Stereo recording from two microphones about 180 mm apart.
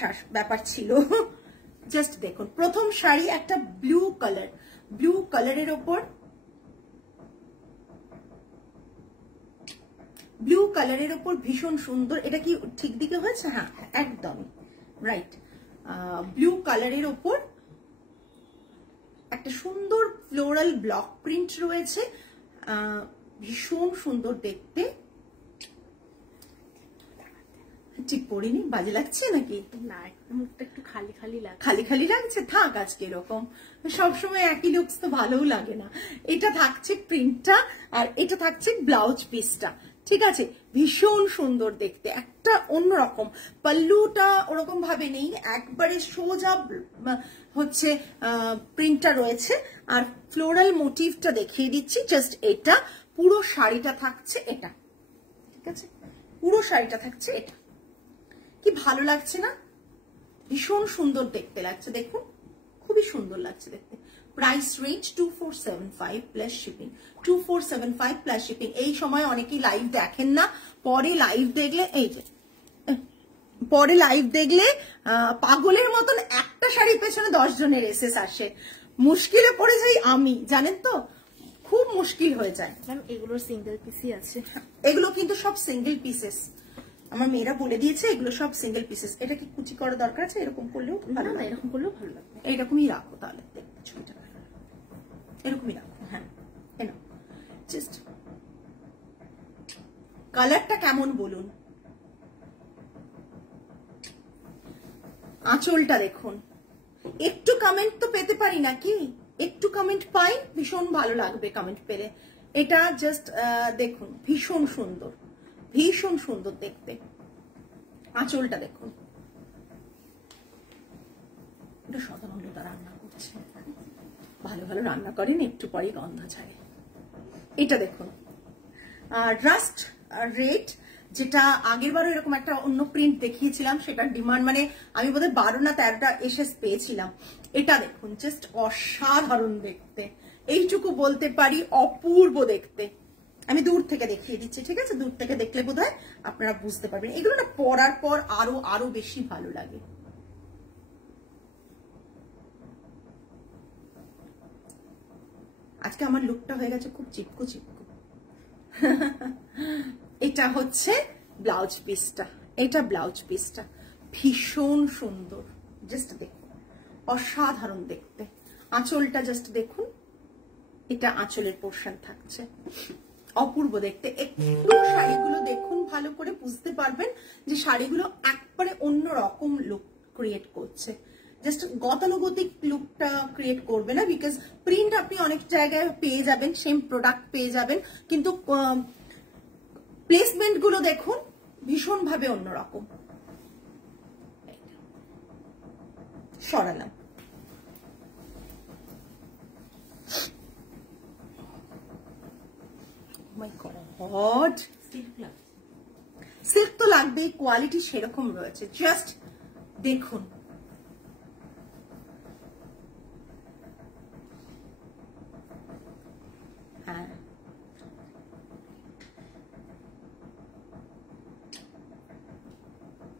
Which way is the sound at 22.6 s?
20° left (ahead or behind).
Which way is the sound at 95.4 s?
15° left (ahead or behind).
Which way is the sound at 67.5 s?
20° left (ahead or behind).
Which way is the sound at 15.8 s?
20° left (ahead or behind).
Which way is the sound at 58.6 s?
20° left (ahead or behind).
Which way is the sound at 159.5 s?
25° left (ahead or behind).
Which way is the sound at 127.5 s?
25° left (ahead or behind).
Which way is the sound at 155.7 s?
20° left (ahead or behind).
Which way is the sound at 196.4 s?
15° left (ahead or behind).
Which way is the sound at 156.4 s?
20° left (ahead or behind).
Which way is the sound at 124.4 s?
20° left (ahead or behind).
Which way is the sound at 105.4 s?
25° left (ahead or behind).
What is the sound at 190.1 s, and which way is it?
A woman's voice, 20° left (ahead or behind).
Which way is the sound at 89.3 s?
15° left (ahead or behind).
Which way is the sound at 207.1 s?
20° left (ahead or behind).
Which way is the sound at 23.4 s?
20° left (ahead or behind).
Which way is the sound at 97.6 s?
20° left (ahead or behind).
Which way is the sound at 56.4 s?
15° left (ahead or behind).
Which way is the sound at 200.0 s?
20° left (ahead or behind).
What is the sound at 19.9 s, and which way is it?
A woman's voice, 20° left (ahead or behind).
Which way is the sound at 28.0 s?
20° left (ahead or behind).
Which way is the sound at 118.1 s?
20° left (ahead or behind).